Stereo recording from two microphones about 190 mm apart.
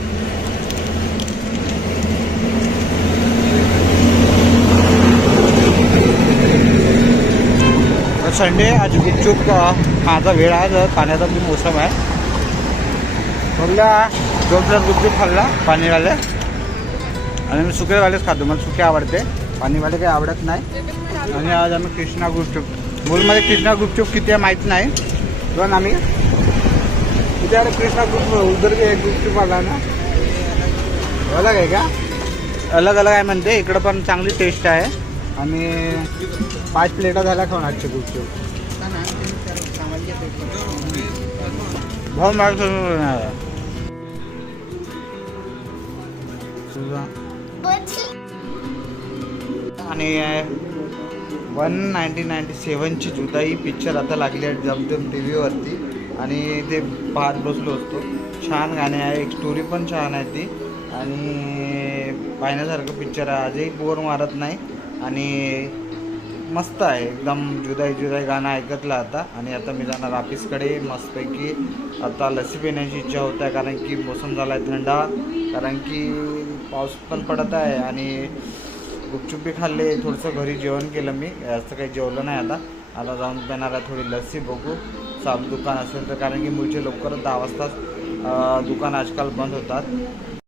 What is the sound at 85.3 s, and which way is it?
A man's voice, 10° right (ahead or behind).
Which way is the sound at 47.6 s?
30° left (ahead or behind).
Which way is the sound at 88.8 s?
5° right (ahead or behind).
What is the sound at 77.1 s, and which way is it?
A man's voice, 10° right (ahead or behind).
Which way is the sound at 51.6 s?
5° right (ahead or behind).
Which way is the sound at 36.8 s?
10° right (ahead or behind).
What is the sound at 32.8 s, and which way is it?
A man's voice, centre (ahead or behind).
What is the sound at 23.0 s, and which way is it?
A man's voice, 15° left (ahead or behind).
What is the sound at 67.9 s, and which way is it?
A man's voice, 5° right (ahead or behind).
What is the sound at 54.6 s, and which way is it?
Speech, 15° left (ahead or behind).